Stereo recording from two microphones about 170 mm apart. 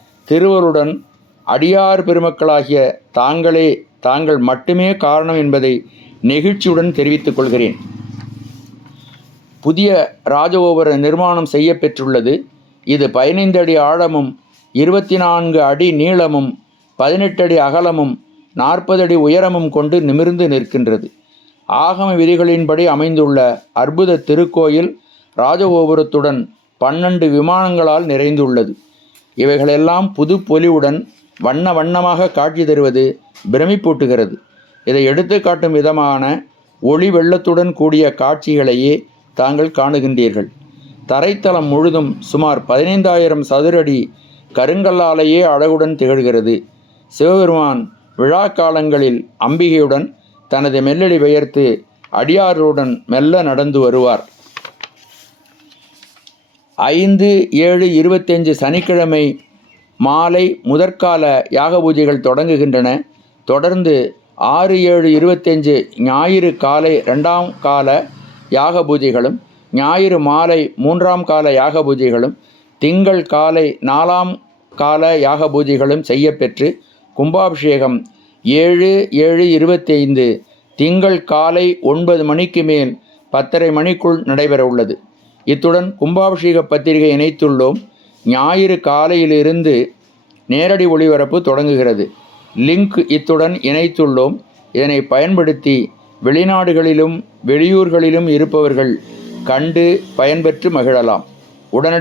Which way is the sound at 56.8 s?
30° left (ahead or behind).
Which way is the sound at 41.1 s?
35° left (ahead or behind).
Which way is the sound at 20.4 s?
35° left (ahead or behind).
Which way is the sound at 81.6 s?
35° left (ahead or behind).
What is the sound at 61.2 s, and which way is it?
Speech, 30° left (ahead or behind).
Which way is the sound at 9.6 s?
30° left (ahead or behind).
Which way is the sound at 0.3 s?
35° left (ahead or behind).